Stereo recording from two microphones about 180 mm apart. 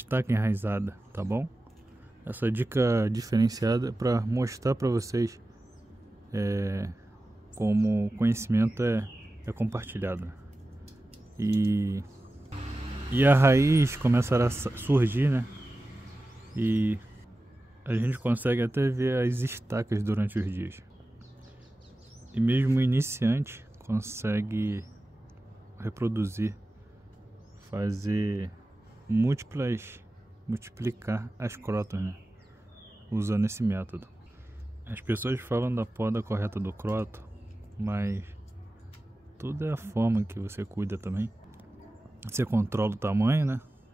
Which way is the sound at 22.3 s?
10° right (ahead or behind).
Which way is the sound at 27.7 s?
20° right (ahead or behind).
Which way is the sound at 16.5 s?
10° right (ahead or behind).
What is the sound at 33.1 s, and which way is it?
Speech, 15° right (ahead or behind).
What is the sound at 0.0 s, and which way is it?
Speech, 15° right (ahead or behind).